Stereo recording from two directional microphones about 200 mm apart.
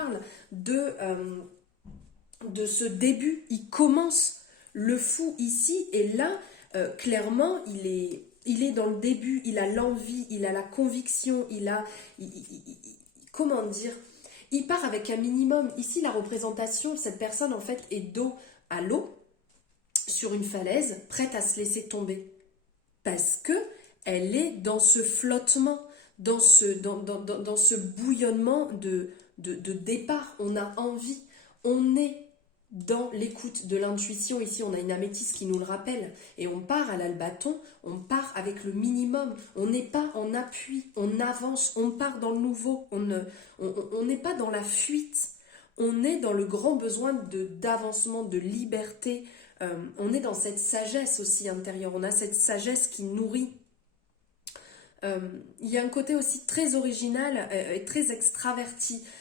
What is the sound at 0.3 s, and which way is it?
Speech, 50° left (ahead or behind).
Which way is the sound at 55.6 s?
50° left (ahead or behind).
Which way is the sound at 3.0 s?
50° left (ahead or behind).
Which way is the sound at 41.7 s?
55° left (ahead or behind).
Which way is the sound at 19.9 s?
50° left (ahead or behind).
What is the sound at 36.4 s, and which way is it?
Speech, 50° left (ahead or behind).